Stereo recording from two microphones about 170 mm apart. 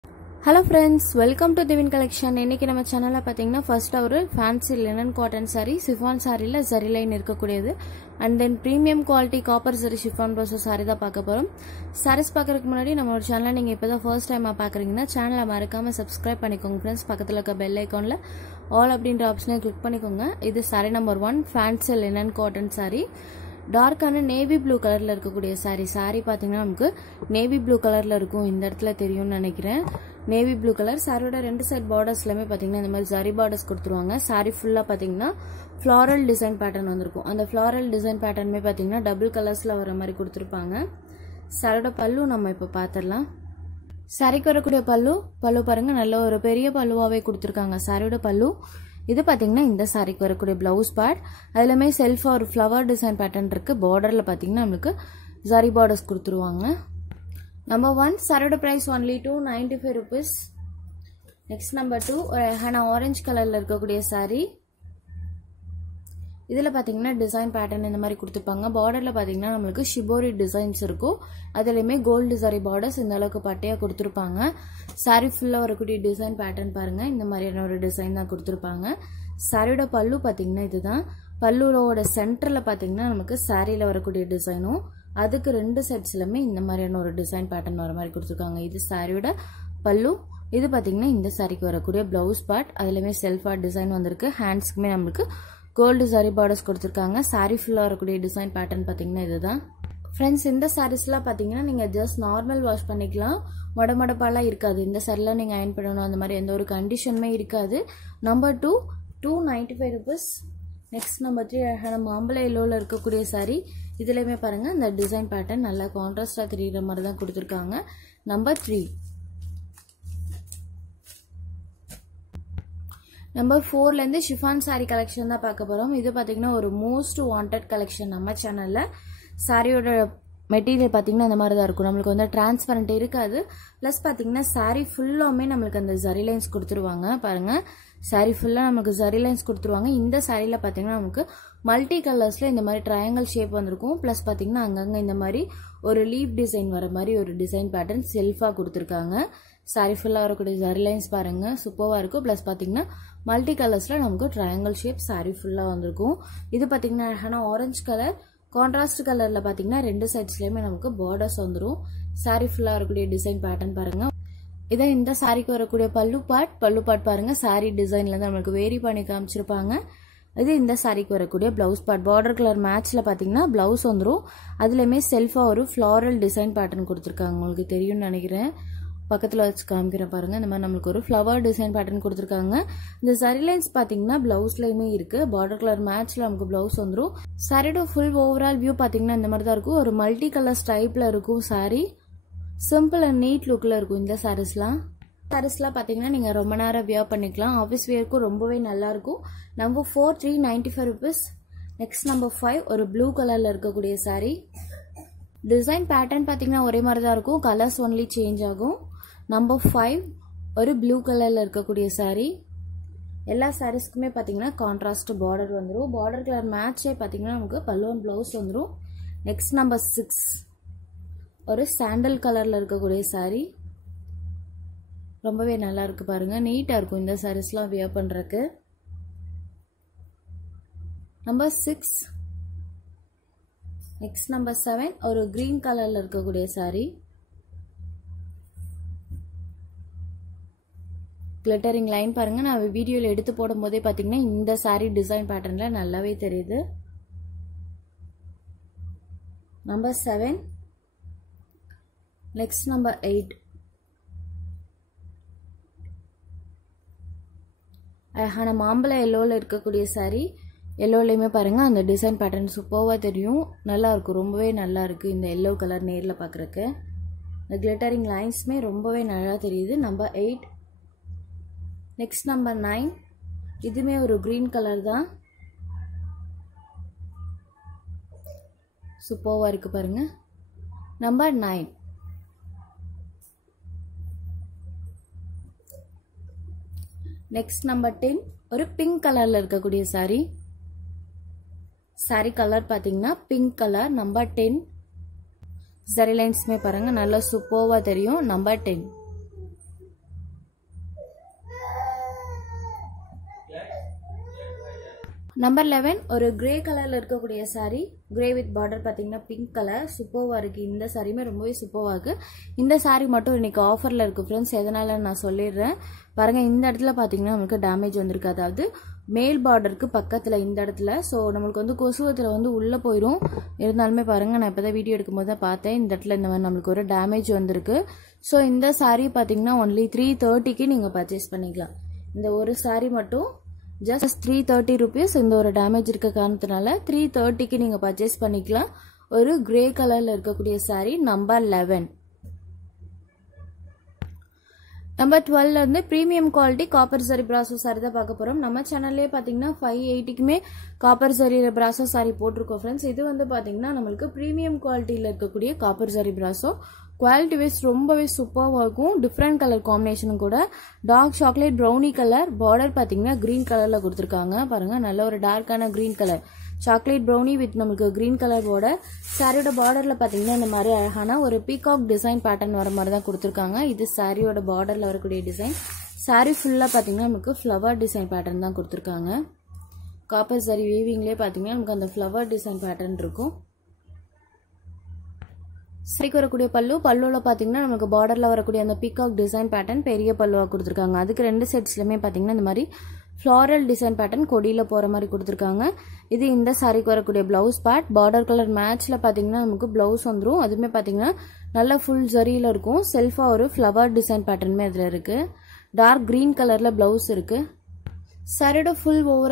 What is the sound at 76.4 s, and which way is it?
A woman's voice, 60° left (ahead or behind).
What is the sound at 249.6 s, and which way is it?
A woman's voice, 55° left (ahead or behind).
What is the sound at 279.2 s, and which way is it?
Speech, 50° left (ahead or behind).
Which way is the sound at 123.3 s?
50° left (ahead or behind).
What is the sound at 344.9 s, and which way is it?
A woman's voice, 55° left (ahead or behind).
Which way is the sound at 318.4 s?
60° left (ahead or behind).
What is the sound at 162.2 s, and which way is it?
A woman's voice, 55° left (ahead or behind).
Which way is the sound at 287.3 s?
60° left (ahead or behind).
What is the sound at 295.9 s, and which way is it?
A woman's voice, 60° left (ahead or behind).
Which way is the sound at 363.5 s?
60° left (ahead or behind).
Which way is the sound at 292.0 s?
60° left (ahead or behind).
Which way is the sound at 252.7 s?
55° left (ahead or behind).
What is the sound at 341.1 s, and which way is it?
A woman's voice, 55° left (ahead or behind).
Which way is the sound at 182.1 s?
55° left (ahead or behind).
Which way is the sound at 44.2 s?
45° left (ahead or behind).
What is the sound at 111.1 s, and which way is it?
A woman's voice, 60° left (ahead or behind).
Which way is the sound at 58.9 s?
60° left (ahead or behind).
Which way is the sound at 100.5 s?
60° left (ahead or behind).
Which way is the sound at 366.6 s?
55° left (ahead or behind).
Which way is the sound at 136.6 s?
60° left (ahead or behind).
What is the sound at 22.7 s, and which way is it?
A woman's voice, 60° left (ahead or behind).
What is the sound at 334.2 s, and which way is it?
A woman's voice, 55° left (ahead or behind).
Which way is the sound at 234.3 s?
65° left (ahead or behind).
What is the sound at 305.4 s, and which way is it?
A woman's voice, 55° left (ahead or behind).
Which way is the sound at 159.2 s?
60° left (ahead or behind).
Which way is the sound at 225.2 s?
60° left (ahead or behind).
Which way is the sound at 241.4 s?
55° left (ahead or behind).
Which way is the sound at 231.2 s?
50° left (ahead or behind).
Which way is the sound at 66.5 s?
55° left (ahead or behind).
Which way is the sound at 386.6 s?
50° left (ahead or behind).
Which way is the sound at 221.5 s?
65° left (ahead or behind).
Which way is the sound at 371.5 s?
60° left (ahead or behind).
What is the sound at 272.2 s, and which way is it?
A woman's voice, 60° left (ahead or behind).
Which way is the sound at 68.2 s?
55° left (ahead or behind).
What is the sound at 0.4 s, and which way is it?
A woman's voice, 55° left (ahead or behind).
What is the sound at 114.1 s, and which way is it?
A woman's voice, 65° left (ahead or behind).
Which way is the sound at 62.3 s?
60° left (ahead or behind).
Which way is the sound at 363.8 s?
50° left (ahead or behind).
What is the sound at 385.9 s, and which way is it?
A woman's voice, 50° left (ahead or behind).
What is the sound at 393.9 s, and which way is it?
Speech, 60° left (ahead or behind).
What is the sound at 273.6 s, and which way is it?
A woman's voice, 65° left (ahead or behind).